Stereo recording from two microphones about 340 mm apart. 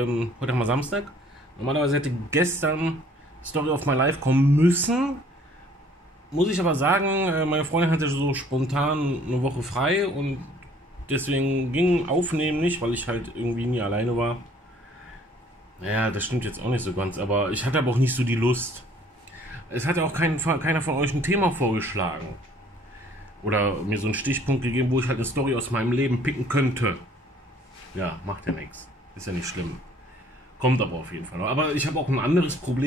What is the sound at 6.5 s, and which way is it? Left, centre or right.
Speech, centre.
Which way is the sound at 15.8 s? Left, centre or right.
Centre.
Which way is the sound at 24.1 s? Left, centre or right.
Centre.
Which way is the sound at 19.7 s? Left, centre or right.
Centre.